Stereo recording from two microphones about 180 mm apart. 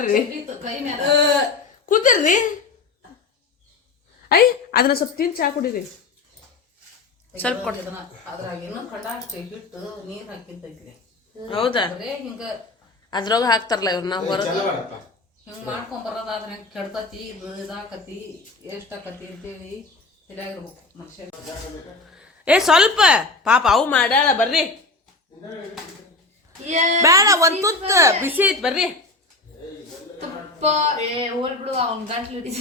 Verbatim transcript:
ಕೂತಿರ್ರಿ I ಅದನ್ನ ಸ್ವಲ್ಪ ತಿನ್ ಚಾ ಕುಡೀರಿ ಸ್ವಲ್ಪ ಕೊಡ್ತೀನಿ ಅದ್ರಾಗ ಇನ್ನೂ ಕಂಡಾಷ್ಟು ಹಿಟ್ಟು ನೀರು ಹಾಕಿದ್ದೈತಿ ಹೌದಾ ಅದ್ರಾಗ ಹಾಕ್ತಾರಲ್ಲ ಇವ್ರು ನಾವು ಹೊರಗೆ ಹಿಂಗೆ ಮಾಡ್ಕೊಂಡ್ ಬರೋದಾದ್ರೆ ಕೆಡ್ತತಿ ಇದು ಇದಾಕತಿ ಎಷ್ಟಾಕತಿ ಅಂತೇಳಿ ತಿಳಿಯಾಗಿರ್ಬೇಕು ಮನುಷ್ಯ ಏ ಸ್ವಲ್ಪ ಪಾಪ ಅವು ಮಾಡ್ಯಾಳ ಬರ್ರಿ ಬೇಡ ಒಂದ್ ತುತ್ತ ಬಿಸಿ ಐತಿ ಬರ್ರಿ ತುಪ್ಪ ಓಡ್ ಬಿಡು ಅವ್ನ ಗಂಟ್ಲು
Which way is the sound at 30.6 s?
35° right (ahead or behind).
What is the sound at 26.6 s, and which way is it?
A woman's voice, 40° right (ahead or behind).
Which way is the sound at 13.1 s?
25° left (ahead or behind).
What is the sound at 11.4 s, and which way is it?
A woman's voice, 30° left (ahead or behind).